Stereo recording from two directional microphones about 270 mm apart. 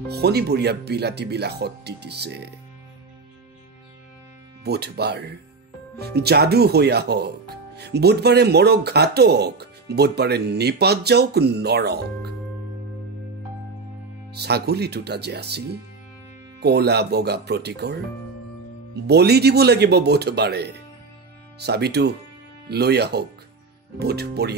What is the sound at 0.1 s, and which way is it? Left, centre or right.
Speech, right.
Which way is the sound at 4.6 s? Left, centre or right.
Right.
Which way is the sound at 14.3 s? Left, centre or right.
Right.